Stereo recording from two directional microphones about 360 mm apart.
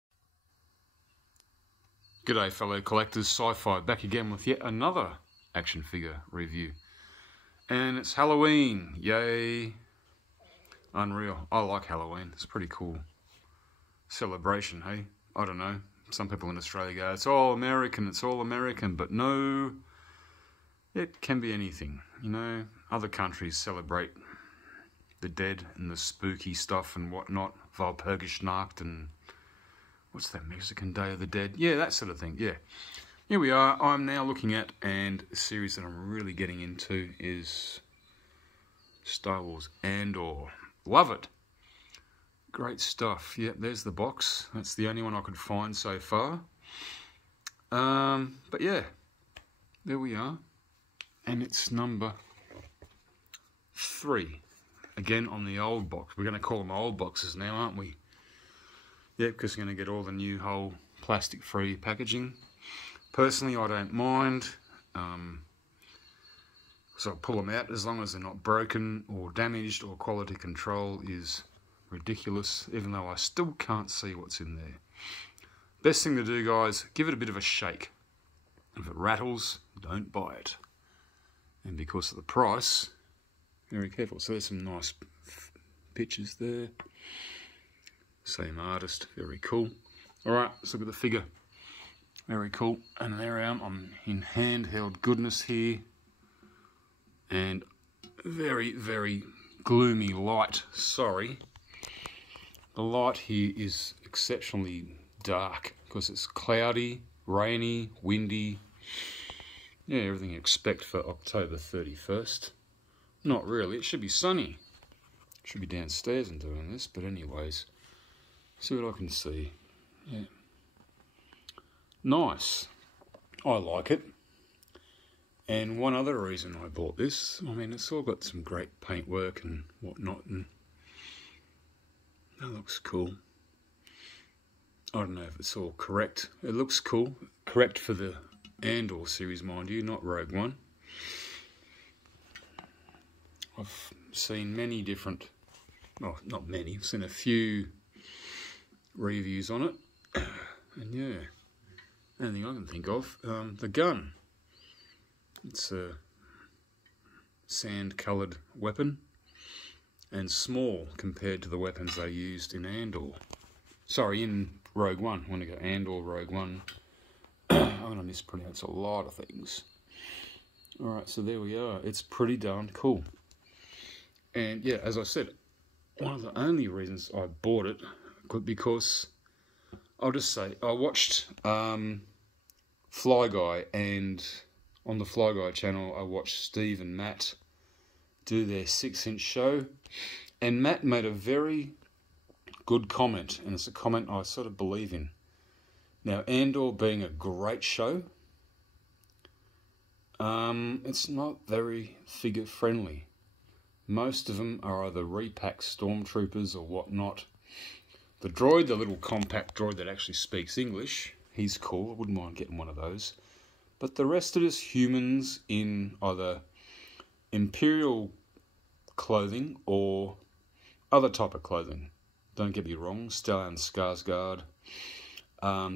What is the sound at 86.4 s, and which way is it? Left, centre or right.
Speech, centre.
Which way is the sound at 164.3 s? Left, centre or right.
Centre.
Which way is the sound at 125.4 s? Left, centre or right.
Centre.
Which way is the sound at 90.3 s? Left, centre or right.
Centre.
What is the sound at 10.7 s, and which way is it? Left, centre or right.
Speech, centre.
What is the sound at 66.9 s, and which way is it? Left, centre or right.
Speech, centre.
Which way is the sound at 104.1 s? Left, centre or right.
Centre.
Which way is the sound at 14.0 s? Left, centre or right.
Centre.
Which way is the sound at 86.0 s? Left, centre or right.
Right.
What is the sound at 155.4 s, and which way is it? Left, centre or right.
Speech, centre.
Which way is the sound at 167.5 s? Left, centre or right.
Centre.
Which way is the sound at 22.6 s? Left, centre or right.
Centre.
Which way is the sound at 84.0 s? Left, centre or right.
Centre.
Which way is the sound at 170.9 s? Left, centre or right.
Centre.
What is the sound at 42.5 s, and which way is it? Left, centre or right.
Speech, centre.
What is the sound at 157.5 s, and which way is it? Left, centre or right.
Speech, centre.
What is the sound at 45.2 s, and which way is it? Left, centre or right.
Speech, centre.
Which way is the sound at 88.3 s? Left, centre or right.
Centre.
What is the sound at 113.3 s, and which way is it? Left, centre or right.
Speech, centre.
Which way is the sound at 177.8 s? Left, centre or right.
Centre.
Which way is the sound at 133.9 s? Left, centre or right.
Centre.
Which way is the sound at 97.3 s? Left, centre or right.
Centre.